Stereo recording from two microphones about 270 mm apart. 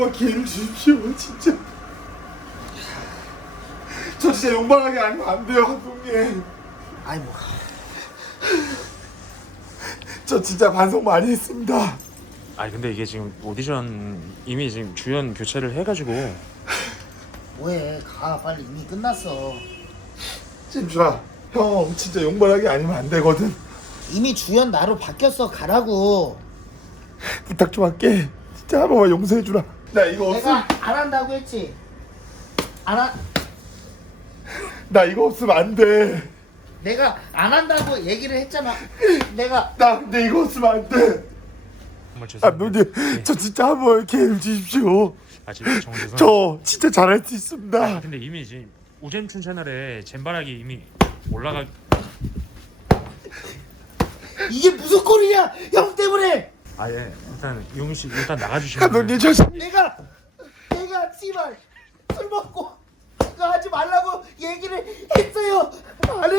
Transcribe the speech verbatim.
기회를 주십시오. 진짜 저 진짜 용발하게 아니면 안 돼요, 감독님. 아이 뭐 저 진짜 반성 많이 했습니다. 아니 근데 이게 지금 오디션 이미 지금 주연 교체를 해가지고. 뭐해, 가 빨리. 이미 끝났어. 찜주아, 형 진짜 용발하게 아니면 안 되거든. 이미 주연 나로 바뀌었어. 가라고. 부탁 좀 할게. 진짜 한 번만 용서해주라. 나 이거 내가 없음... 안 한다고 했지. 안 한... 나 이거 없으면 안 돼. 내가 안 한다고 얘기를 했잖아. 내가 나 근데 이거 없으면 안 돼. 정말 죄송합니다. 감독님, 네. 저 진짜 한 번 기회를 주십시오. 아 진짜 정말 죄송합니다. 저 진짜 잘할 수 있습니다. 아, 근데 이미 지금 우잼춘 채널에 잼바라기 이미 올라가. 이게 무슨 꼴이냐, 형 때문에. 아 예, 일단 용훈 씨 일단 나가주시면. 감독님 저 내가 내가 씨발 술 먹고 그거 하지 말라고 얘기를 했어요. 안 해.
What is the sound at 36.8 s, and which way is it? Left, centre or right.
Speech, left.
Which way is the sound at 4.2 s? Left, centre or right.
Centre.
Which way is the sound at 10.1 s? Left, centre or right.
Centre.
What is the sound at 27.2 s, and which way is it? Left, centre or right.
Speech, centre.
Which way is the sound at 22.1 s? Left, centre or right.
Centre.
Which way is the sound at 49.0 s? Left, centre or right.
Centre.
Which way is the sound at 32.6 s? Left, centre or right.
Centre.